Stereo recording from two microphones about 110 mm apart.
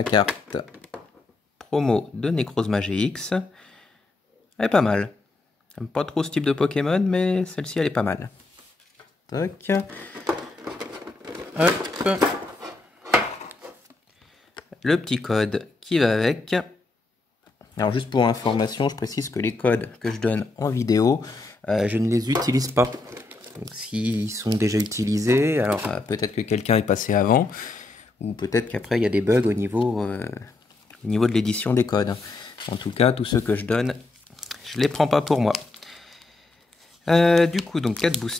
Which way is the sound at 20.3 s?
25° left (ahead or behind).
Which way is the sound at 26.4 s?
85° left.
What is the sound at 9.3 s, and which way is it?
Speech, 25° left (ahead or behind).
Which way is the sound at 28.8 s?
5° right (ahead or behind).